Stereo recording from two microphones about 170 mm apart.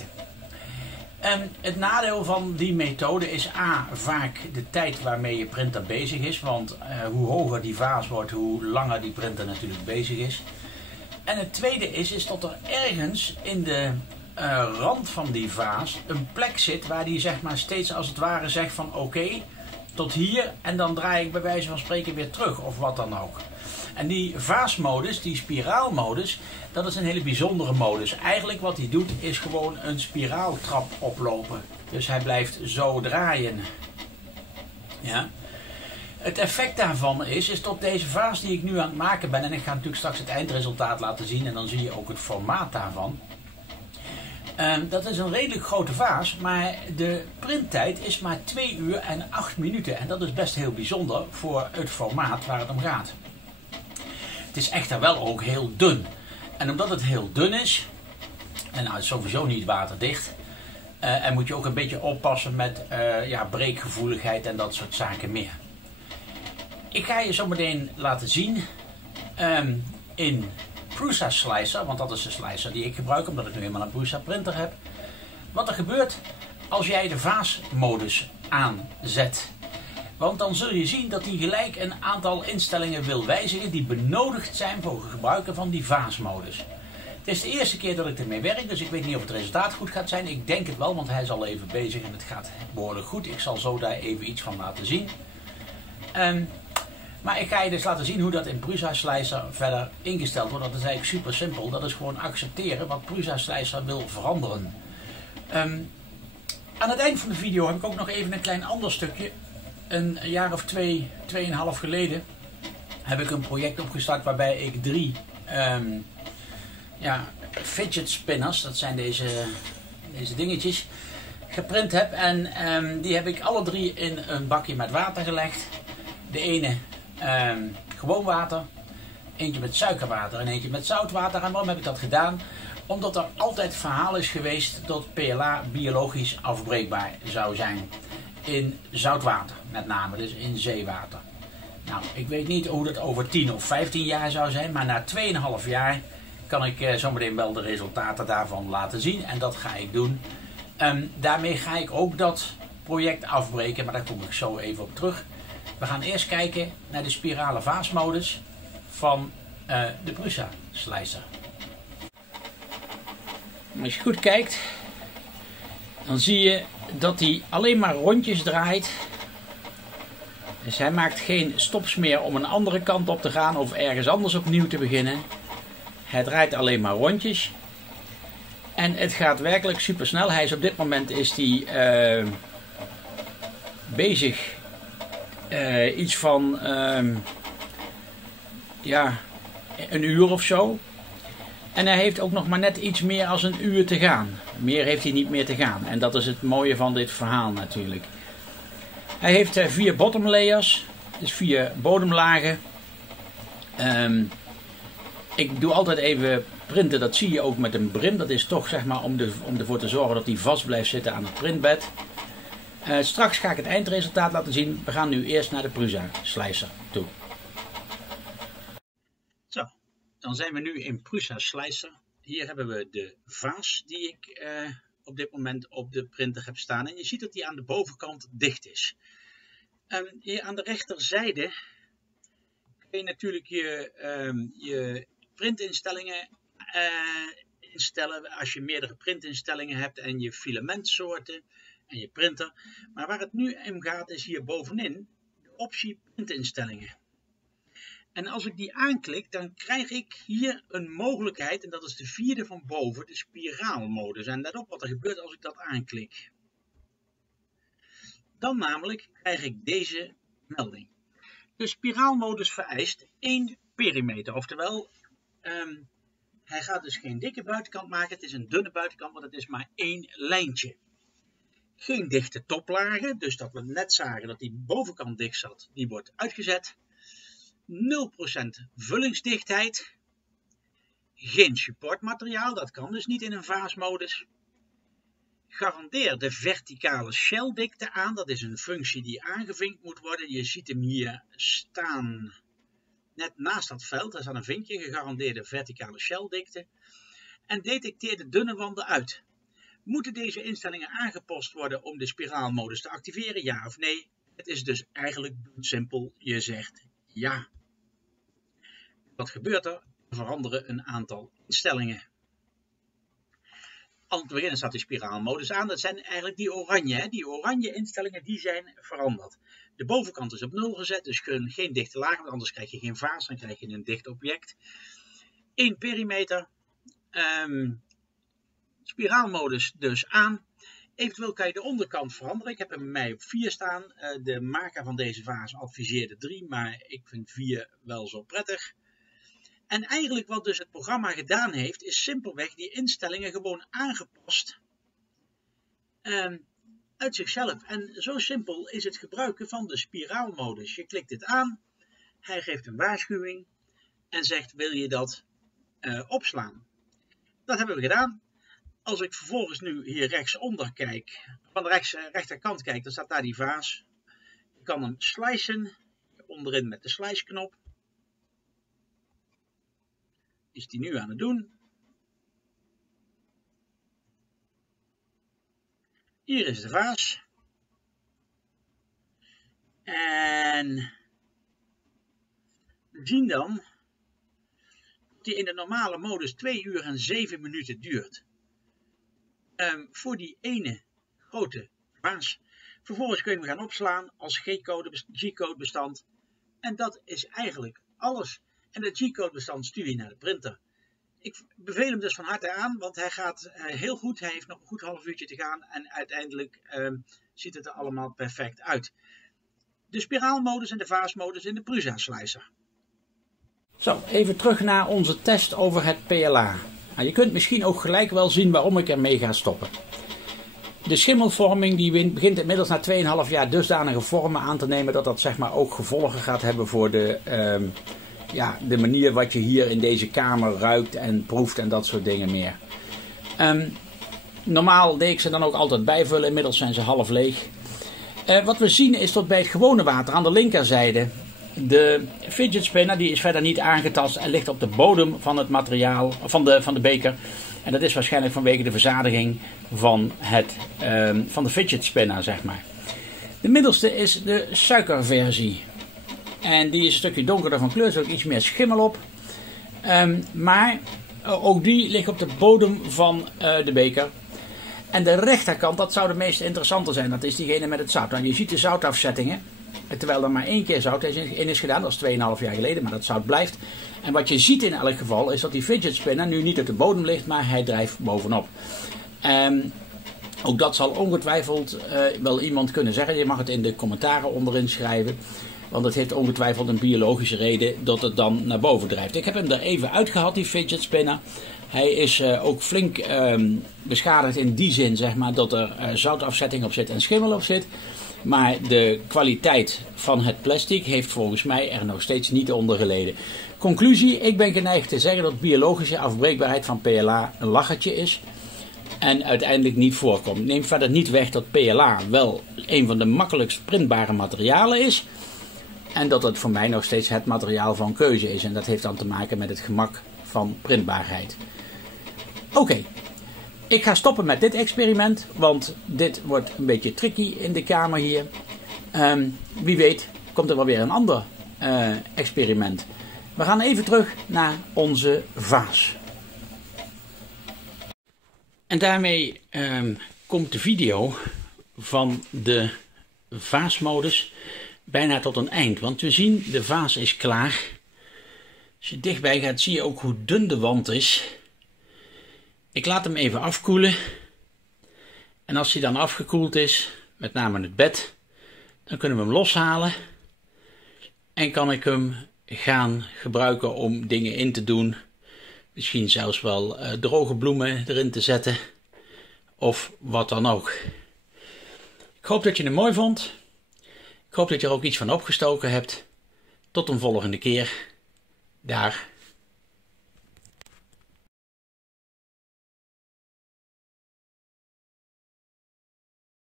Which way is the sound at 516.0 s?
20° left (ahead or behind).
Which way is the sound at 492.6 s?
35° left (ahead or behind).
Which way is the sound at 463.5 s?
20° left (ahead or behind).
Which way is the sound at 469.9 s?
15° left (ahead or behind).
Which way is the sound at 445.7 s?
10° left (ahead or behind).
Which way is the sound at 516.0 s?
20° left (ahead or behind).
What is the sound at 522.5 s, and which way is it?
Speech, 20° left (ahead or behind).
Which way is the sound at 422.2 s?
20° left (ahead or behind).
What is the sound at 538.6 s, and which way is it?
A man's voice, centre (ahead or behind).